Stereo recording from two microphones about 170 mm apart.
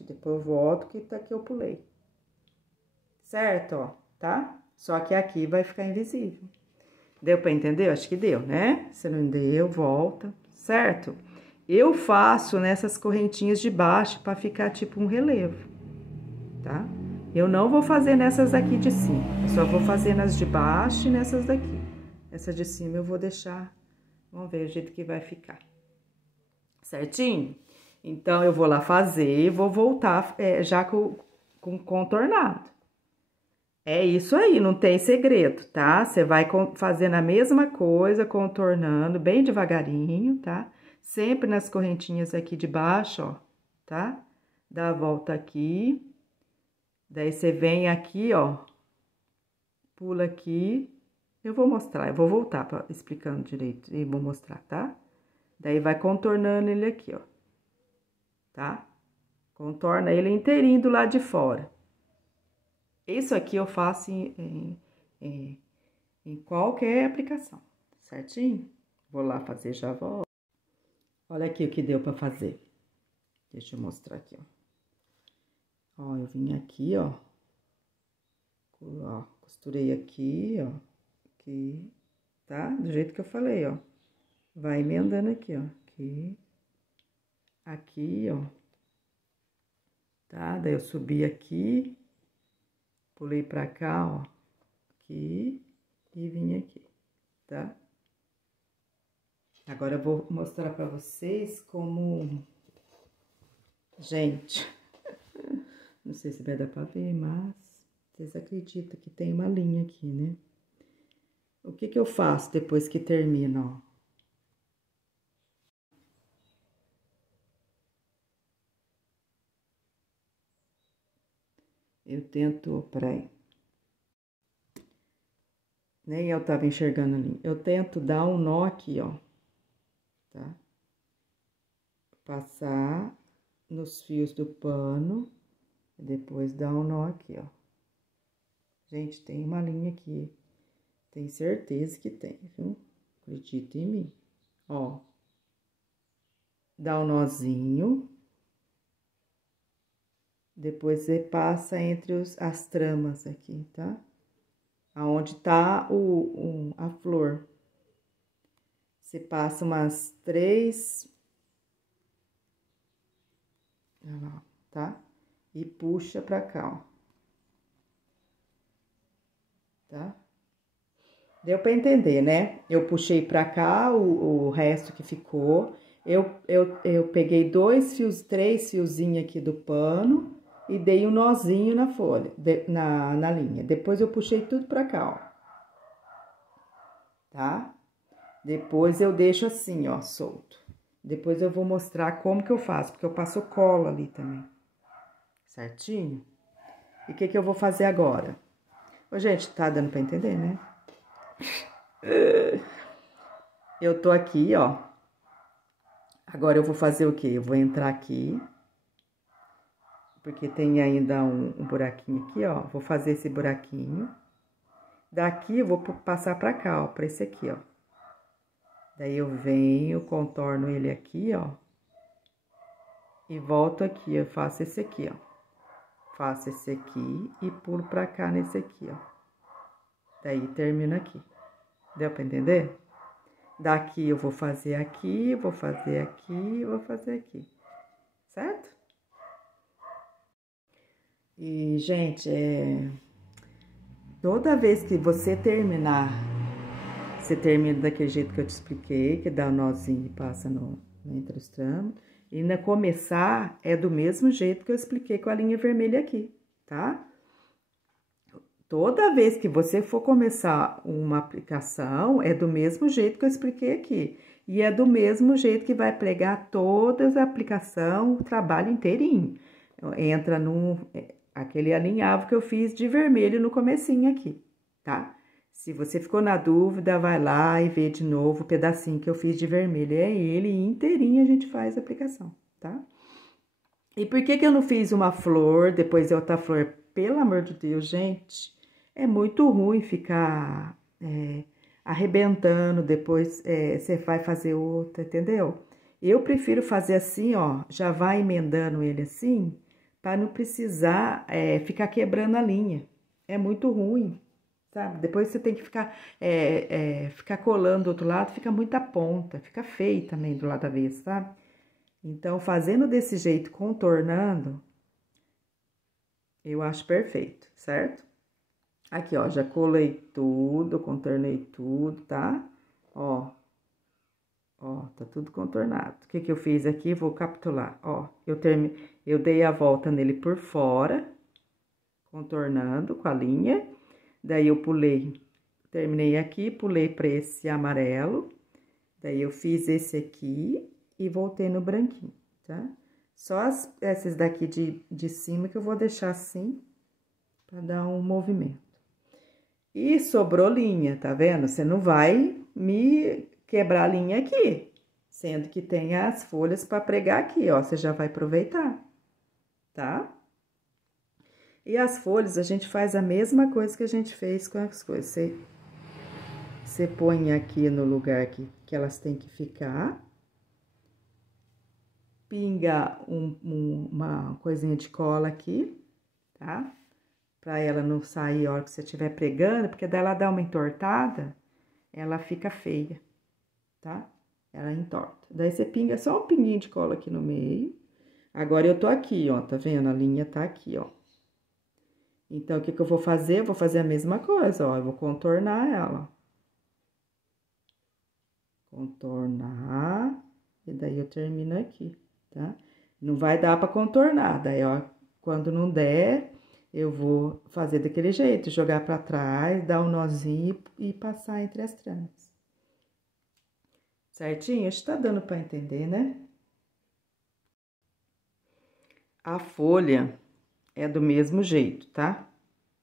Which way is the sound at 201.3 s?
10° right (ahead or behind).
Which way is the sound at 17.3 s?
10° right (ahead or behind).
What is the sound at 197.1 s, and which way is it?
Speech, 25° right (ahead or behind).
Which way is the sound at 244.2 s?
20° right (ahead or behind).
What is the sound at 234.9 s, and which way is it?
Speech, 10° right (ahead or behind).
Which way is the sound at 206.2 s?
20° right (ahead or behind).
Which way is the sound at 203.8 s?
25° right (ahead or behind).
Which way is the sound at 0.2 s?
20° right (ahead or behind).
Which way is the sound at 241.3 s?
20° right (ahead or behind).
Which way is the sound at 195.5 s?
5° right (ahead or behind).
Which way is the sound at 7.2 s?
5° right (ahead or behind).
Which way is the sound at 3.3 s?
20° right (ahead or behind).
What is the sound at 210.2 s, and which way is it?
Speech, 15° right (ahead or behind).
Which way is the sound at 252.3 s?
5° right (ahead or behind).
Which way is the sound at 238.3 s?
10° right (ahead or behind).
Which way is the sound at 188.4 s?
25° right (ahead or behind).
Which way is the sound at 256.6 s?
15° right (ahead or behind).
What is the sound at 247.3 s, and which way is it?
Speech, 10° right (ahead or behind).